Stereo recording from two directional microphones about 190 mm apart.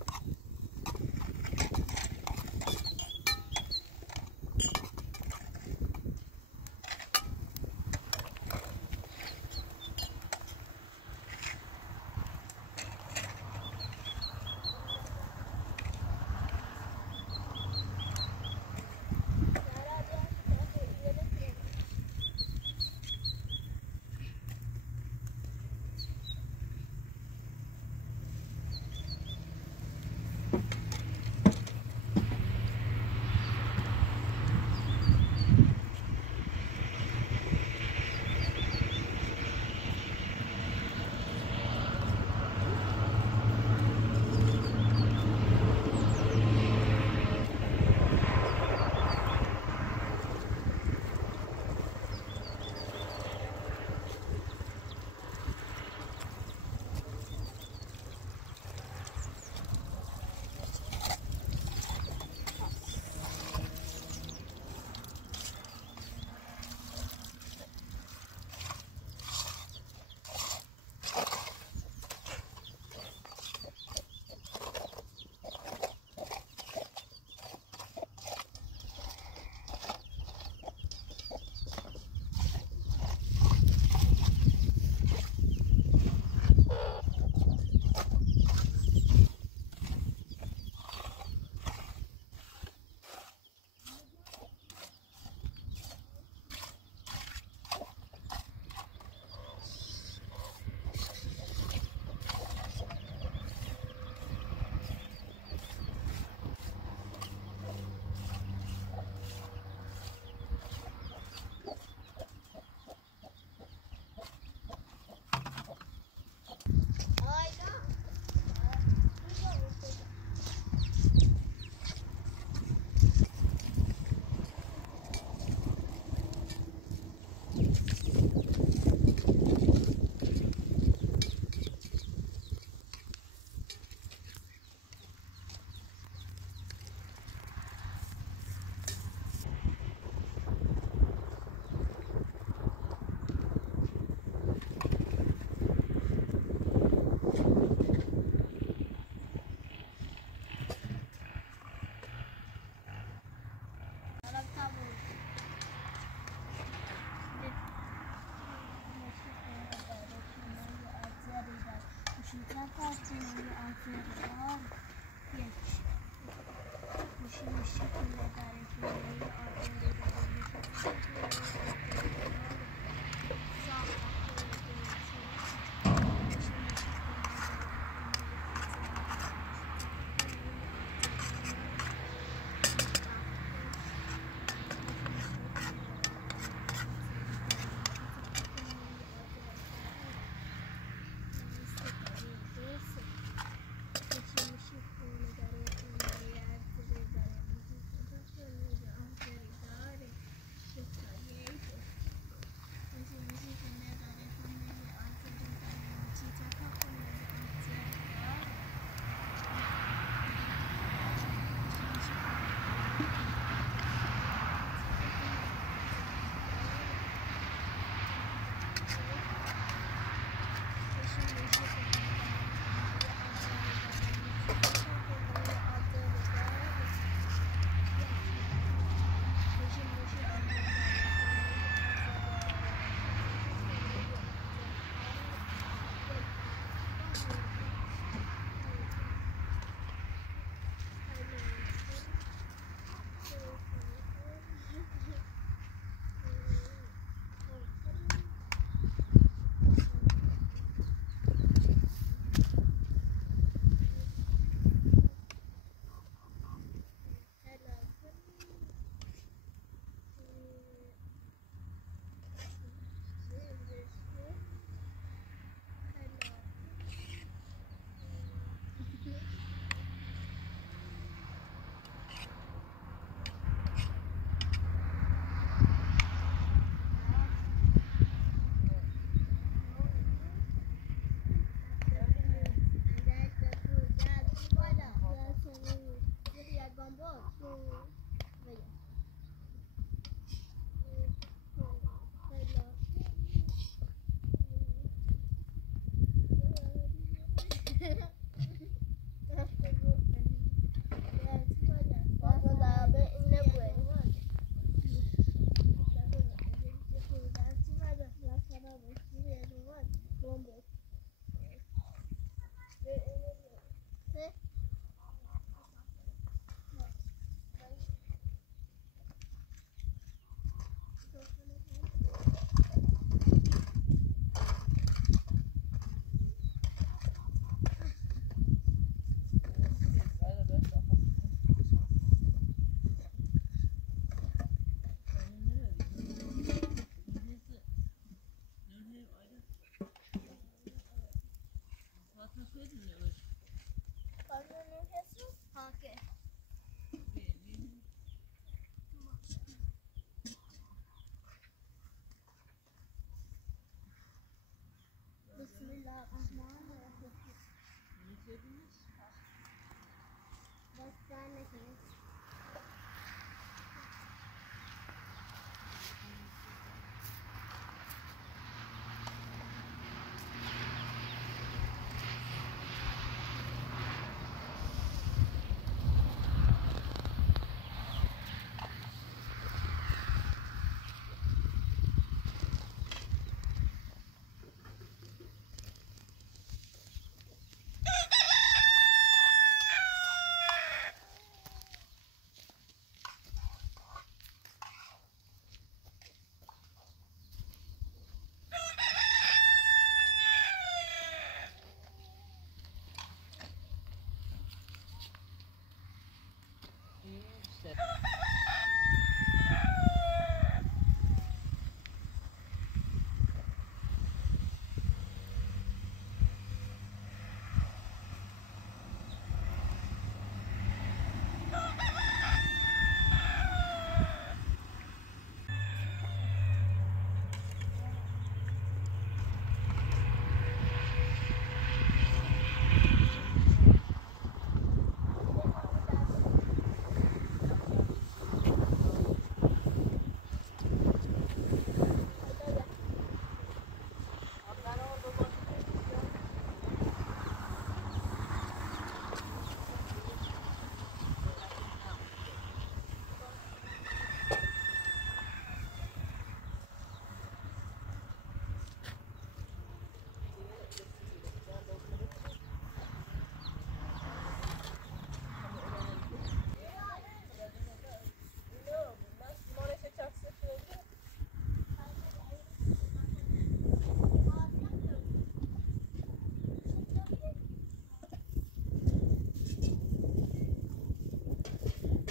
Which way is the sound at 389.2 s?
20° left (ahead or behind).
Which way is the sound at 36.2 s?
40° right (ahead or behind).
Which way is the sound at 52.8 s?
15° left (ahead or behind).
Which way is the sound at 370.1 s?
35° left (ahead or behind).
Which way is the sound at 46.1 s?
Centre (ahead or behind).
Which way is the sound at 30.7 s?
60° left (ahead or behind).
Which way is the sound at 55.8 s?
20° left (ahead or behind).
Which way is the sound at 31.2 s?
35° left (ahead or behind).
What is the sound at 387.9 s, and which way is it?
Chicken, 35° left (ahead or behind).